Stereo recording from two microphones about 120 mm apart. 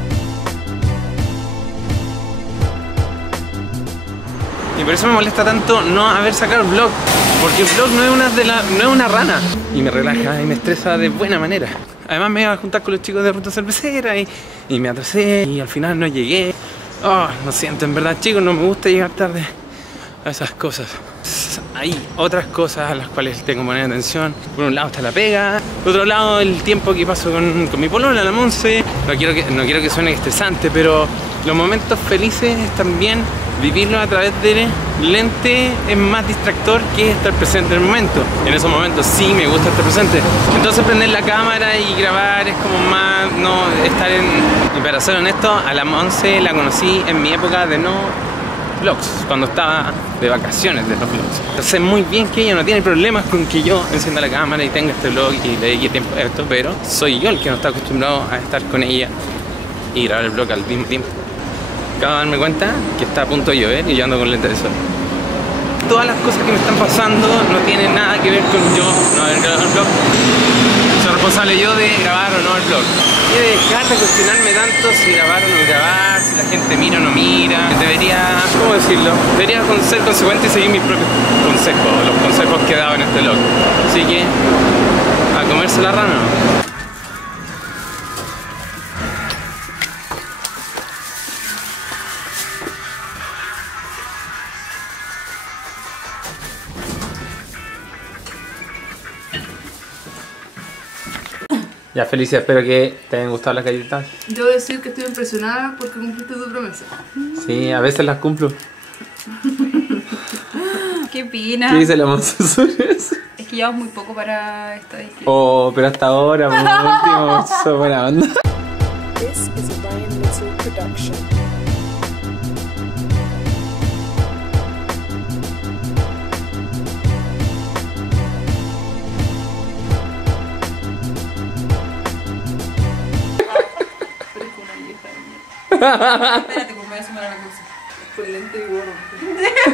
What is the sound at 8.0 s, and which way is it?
Speech, 5° right (ahead or behind).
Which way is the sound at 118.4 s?
Centre (ahead or behind).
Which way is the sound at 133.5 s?
10° left (ahead or behind).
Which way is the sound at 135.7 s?
10° left (ahead or behind).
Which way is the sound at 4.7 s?
5° right (ahead or behind).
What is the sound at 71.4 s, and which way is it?
Speech, 5° right (ahead or behind).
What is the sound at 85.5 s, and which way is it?
Speech, 5° right (ahead or behind).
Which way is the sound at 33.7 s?
5° right (ahead or behind).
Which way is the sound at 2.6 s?
Centre (ahead or behind).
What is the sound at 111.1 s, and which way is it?
Speech, 5° right (ahead or behind).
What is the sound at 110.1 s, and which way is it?
Chuckle, 10° right (ahead or behind).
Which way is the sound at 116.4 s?
10° right (ahead or behind).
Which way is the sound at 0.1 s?
Centre (ahead or behind).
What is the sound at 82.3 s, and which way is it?
Speech, 5° right (ahead or behind).